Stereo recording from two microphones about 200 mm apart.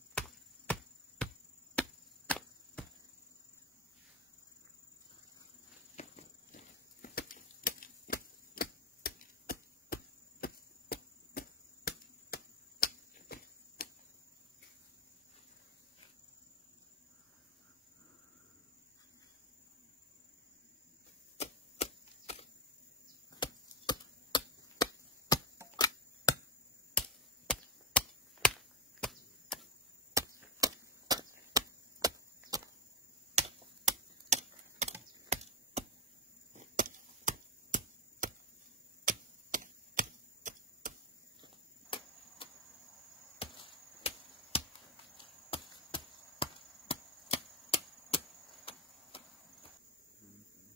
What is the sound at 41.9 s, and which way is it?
Cricket, 25° left (ahead or behind).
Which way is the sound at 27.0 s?
5° left (ahead or behind).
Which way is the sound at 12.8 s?
50° left (ahead or behind).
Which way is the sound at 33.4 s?
35° right (ahead or behind).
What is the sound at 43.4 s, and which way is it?
Chop, 25° left (ahead or behind).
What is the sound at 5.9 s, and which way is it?
Walk, 40° left (ahead or behind).